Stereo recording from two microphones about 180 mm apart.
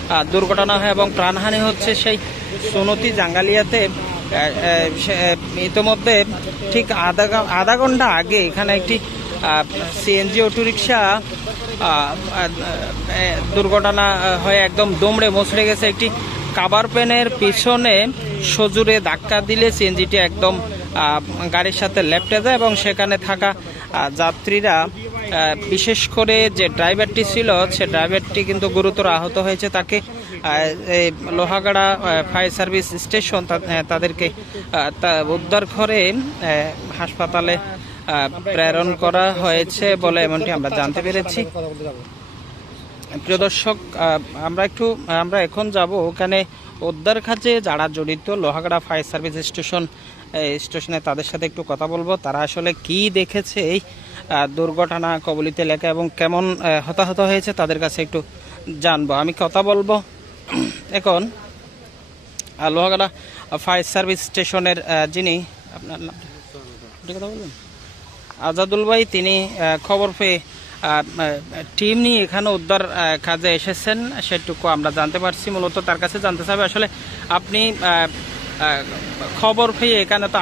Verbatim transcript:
দুর্ঘটনা হয় এবং প্রাণহানি হচ্ছে সেই সুনতি জাঙ্গালিয়াতে। ইতিমধ্যে ঠিক আধা আধা ঘন্টা আগে এখানে একটি সিএনজি অটোরিকশা দুর্ঘটনা হয়ে একদম দুমড়ে মুচড়ে গেছে। একটি কাভার প্যানের পিছনে সজোরে ধাক্কা দিলে সিএনজিটি একদম গাড়ির সাথে লেপ্টে যায় এবং সেখানে থাকা যাত্রীরা, বিশেষ করে যে ড্রাইভারটি ছিল সে ড্রাইভারটি কিন্তু গুরুতর আহত হয়েছে। তাকে লোহাগাড়া ফায়ার সার্ভিস স্টেশন তাদেরকে উদ্ধার করে হাসপাতালে প্রেরণ করা হয়েছে বলে এমনটি আমরা জানতে পেরেছি। প্রিয় দর্শক, আমরা একটু আমরা এখন যাব ওখানে উদ্ধার কাজে যারা জড়িত লোহাগাড়া ফায়ার সার্ভিস স্টেশন স্টেশনে তাদের সাথে একটু কথা বলবো। তারা আসলে কি দেখেছে এই দুর্ঘটনা কবলিত এলাকা এবং কেমন হতাহত হয়েছে তাদের কাছে একটু জানবো। আমি কথা বলবো এখন লোহাগাড়া ফায়ার সার্ভিস স্টেশনের যিনি, আপনার নাম কথা বলবেন, আজাদুল ভাই, তিনি খবর পেয়ে টিম নিয়ে এখানে উদ্ধার কাজে এসেছেন সেটুকু আমরা জানতে পারছি। মূলত তার কাছে জানতে চাইবে আসলে আপনি খবর পেয়ে এখানে তো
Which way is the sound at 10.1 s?
15° left (ahead or behind).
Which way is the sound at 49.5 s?
Centre (ahead or behind).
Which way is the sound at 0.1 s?
10° left (ahead or behind).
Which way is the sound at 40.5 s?
10° left (ahead or behind).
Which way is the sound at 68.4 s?
10° left (ahead or behind).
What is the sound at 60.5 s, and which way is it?
Speech, 15° left (ahead or behind).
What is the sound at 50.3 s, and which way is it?
Speech, 10° left (ahead or behind).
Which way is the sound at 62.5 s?
10° left (ahead or behind).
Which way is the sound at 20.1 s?
5° left (ahead or behind).